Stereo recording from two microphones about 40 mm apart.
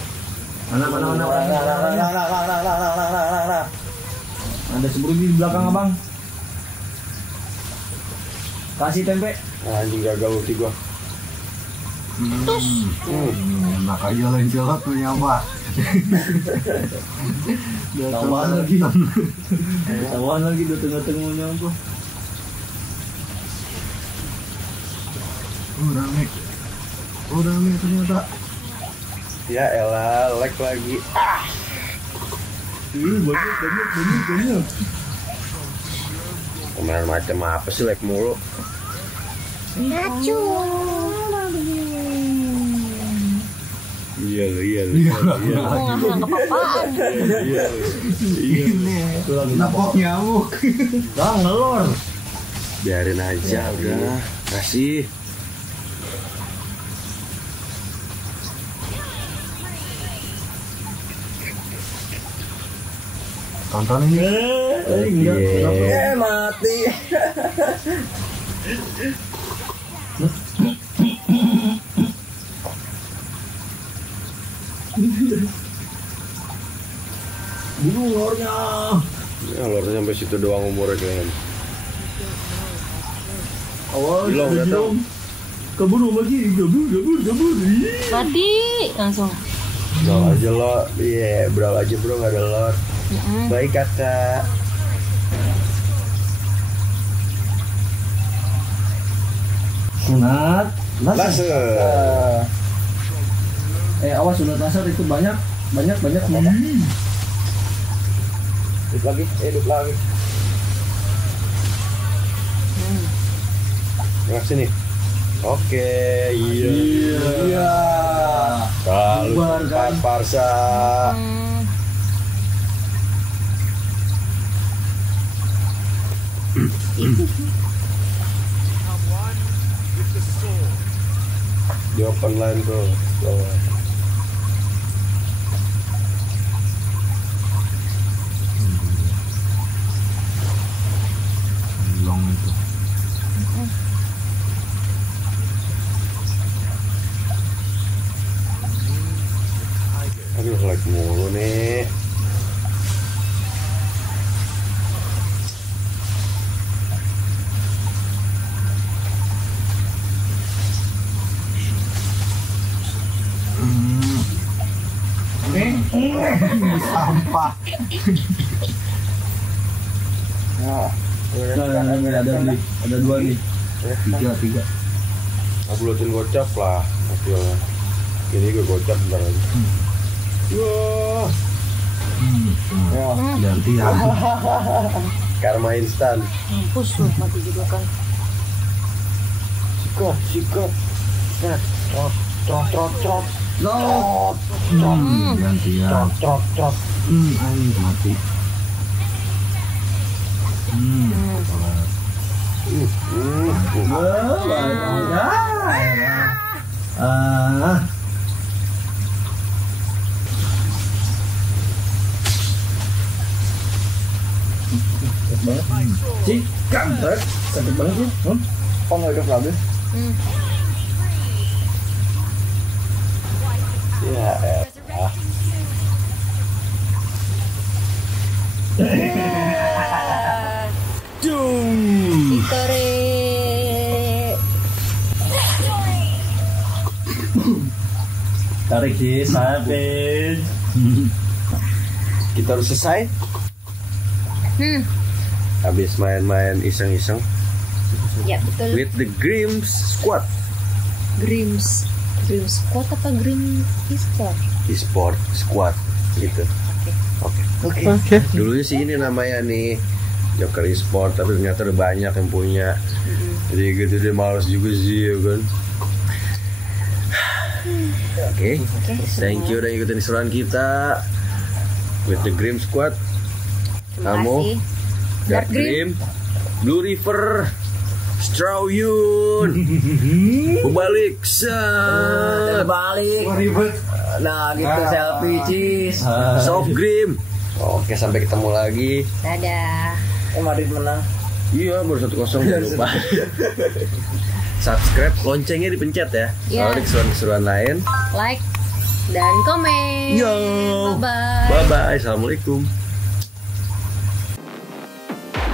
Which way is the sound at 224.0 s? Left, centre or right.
Centre.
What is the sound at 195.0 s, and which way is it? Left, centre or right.
Speech, left.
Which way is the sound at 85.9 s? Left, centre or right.
Right.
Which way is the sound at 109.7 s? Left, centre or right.
Right.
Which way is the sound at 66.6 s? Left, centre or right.
Right.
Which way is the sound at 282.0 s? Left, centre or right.
Centre.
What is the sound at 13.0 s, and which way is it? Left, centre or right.
Speech, centre.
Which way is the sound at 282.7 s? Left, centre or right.
Right.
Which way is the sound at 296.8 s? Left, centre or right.
Centre.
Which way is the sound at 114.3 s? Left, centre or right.
Centre.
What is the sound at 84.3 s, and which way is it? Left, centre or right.
Speech, centre.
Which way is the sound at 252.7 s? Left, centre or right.
Centre.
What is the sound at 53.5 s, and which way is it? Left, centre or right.
Speech, centre.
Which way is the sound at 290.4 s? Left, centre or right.
Right.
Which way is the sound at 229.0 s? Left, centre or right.
Centre.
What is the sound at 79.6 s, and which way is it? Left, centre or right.
Speech, right.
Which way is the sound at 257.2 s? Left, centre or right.
Centre.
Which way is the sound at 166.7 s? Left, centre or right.
Centre.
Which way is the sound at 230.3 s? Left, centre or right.
Centre.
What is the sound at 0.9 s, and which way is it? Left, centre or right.
Speech, right.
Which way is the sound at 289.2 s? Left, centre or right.
Centre.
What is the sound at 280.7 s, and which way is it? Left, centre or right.
Speech, centre.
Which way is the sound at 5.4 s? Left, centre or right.
Right.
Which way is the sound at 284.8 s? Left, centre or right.
Right.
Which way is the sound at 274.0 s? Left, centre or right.
Centre.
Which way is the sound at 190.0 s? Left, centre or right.
Right.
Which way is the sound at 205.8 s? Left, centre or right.
Right.